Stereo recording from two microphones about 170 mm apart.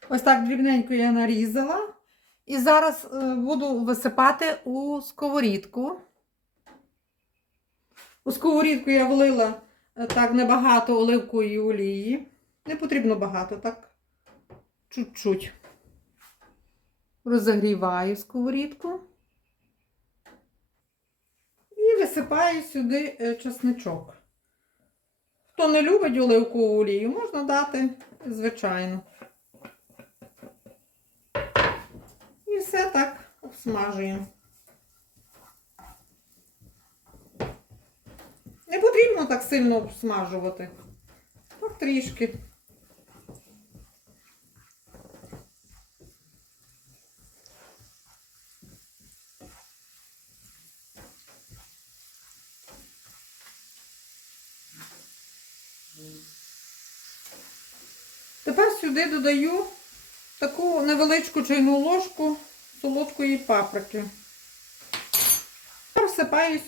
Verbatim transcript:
Ось так дрібненько я нарізала. І зараз буду висипати у сковорідку. У сковорідку я влила так небагато оливкової олії. Не потрібно багато, так чуть-чуть. Розігріваю сковорідку. І висипаю сюди чесничок. Хто не любить оливкову олію, можна дати, звичайно. І все так обсмажуємо. Не потрібно так сильно обсмажувати. Так трішки. Тепер сюди додаю таку невеличку чайну ложку солодкої паприки. Тепер всипаю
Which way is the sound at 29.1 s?
25° left (ahead or behind).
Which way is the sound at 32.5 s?
60° left (ahead or behind).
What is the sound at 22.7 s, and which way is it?
A woman's voice, 65° left (ahead or behind).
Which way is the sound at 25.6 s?
55° left (ahead or behind).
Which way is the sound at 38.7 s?
60° left (ahead or behind).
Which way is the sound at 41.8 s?
60° left (ahead or behind).